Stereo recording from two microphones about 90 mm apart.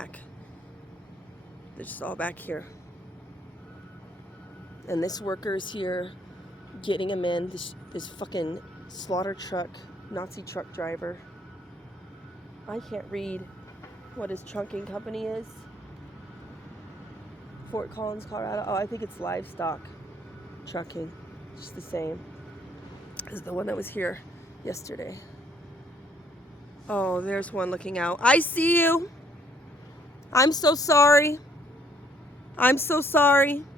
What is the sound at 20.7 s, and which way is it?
Speech, 45° left (ahead or behind).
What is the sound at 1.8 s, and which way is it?
Speech, 20° left (ahead or behind).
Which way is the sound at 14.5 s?
15° left (ahead or behind).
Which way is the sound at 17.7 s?
30° left (ahead or behind).